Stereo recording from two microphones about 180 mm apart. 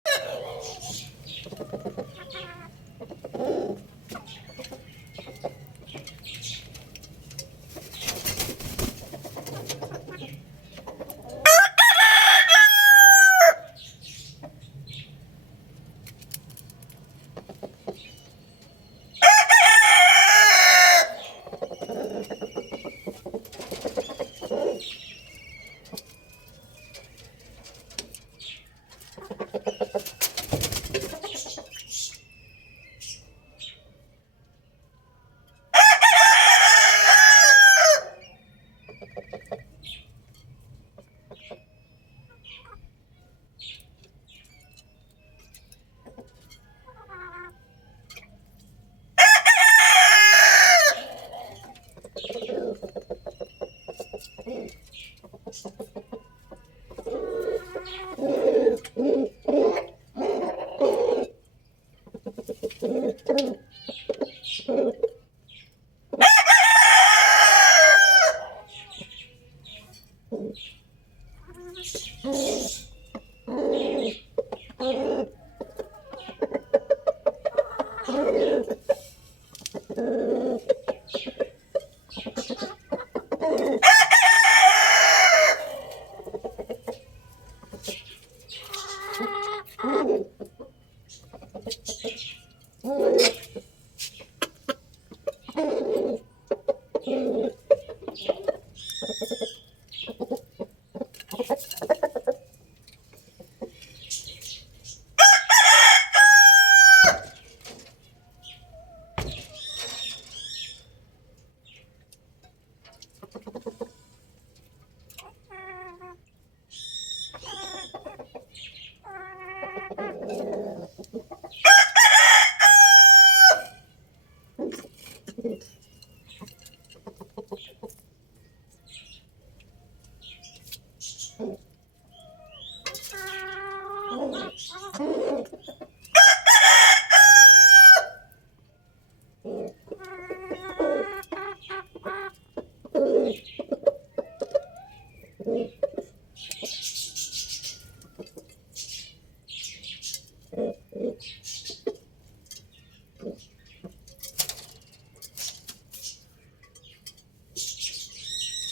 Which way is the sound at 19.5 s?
55° left (ahead or behind).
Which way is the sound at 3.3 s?
5° right (ahead or behind).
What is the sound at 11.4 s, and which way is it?
Chicken, 10° right (ahead or behind).